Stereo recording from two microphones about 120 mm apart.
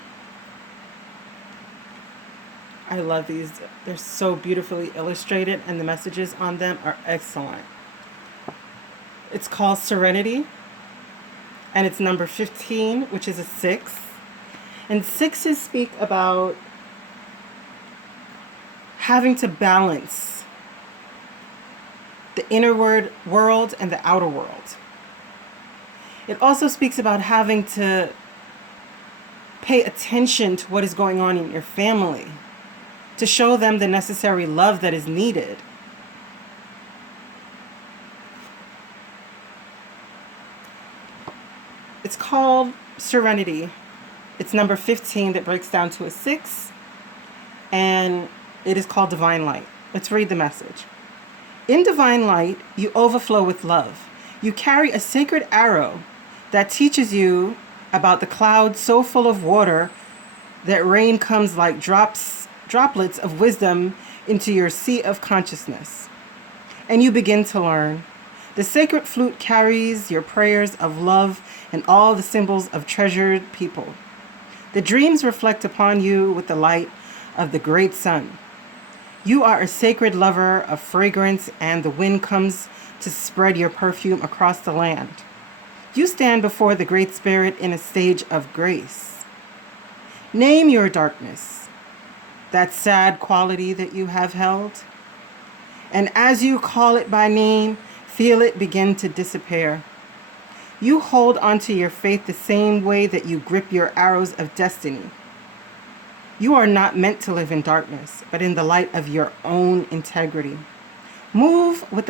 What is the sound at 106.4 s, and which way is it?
Speech, 90° right.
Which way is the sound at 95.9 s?
90° right.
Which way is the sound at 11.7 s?
85° right.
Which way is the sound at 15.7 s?
40° right (ahead or behind).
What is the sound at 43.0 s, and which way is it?
A woman's voice, 90° right.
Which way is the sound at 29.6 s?
85° right.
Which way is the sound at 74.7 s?
90° right.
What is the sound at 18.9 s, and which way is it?
Speech, 90° right.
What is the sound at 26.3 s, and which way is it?
A woman's voice, 90° right.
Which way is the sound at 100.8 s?
90° right.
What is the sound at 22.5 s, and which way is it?
A woman's voice, 90° right.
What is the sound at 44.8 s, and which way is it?
Speech, 75° right (ahead or behind).